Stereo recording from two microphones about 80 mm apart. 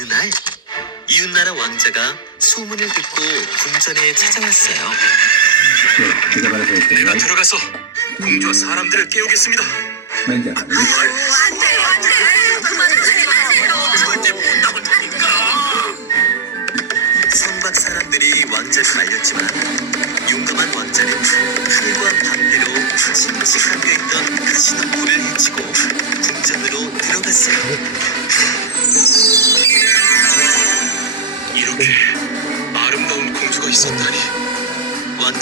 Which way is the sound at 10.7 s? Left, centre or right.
Left.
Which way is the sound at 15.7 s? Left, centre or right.
Left.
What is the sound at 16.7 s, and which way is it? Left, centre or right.
Printer, left.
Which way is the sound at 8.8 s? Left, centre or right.
Left.